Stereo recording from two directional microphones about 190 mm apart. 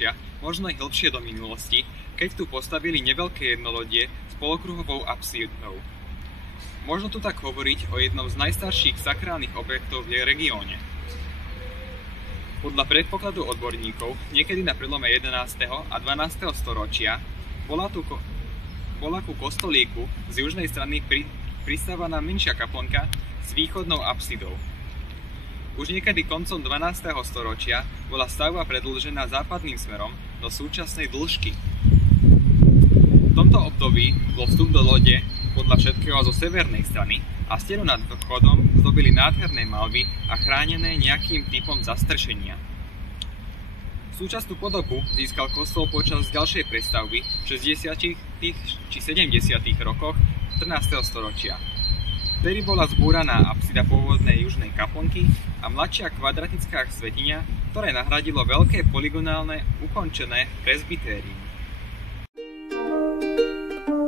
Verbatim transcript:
možno aj hĺbšie do minulosti, keď tu postavili neveľké jednolodie s polokruhovou apsídou. Možno tu tak hovoriť o jednom z najstarších sakrálnych objektov v regióne. Podľa predpokladu odborníkov, niekedy na prelome jedenásteho a dvanásteho storočia bola, tu, bola ku kostolíku z južnej strany pri, pristávaná menšia kaplnka s východnou apsidou. Už niekedy koncom dvanásteho storočia bola stavba predĺžená západným smerom do súčasnej dĺžky. V tomto období bol vstup do lode podľa všetkého zo severnej strany a stenu nad vchodom zdobili nádherné malby a chránené nejakým typom zastrešenia. Súčasnú podobu získal kostol počas ďalšej prestavby v šesťdesiatych či sedemdesiatych rokoch štrnásteho storočia. Vtedy bola zbúraná apsida pôvodnej južnej kaplnky a mladšia kvadratická svetiňa, ktoré nahradilo veľké polygonálne ukončené presbytérium.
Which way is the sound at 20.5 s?
Centre (ahead or behind).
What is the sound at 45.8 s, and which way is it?
Speech, centre (ahead or behind).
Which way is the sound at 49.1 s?
Centre (ahead or behind).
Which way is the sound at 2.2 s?
15° left (ahead or behind).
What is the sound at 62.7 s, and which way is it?
Music, centre (ahead or behind).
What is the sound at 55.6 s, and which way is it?
Speech, centre (ahead or behind).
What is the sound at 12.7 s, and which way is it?
Speech, 10° left (ahead or behind).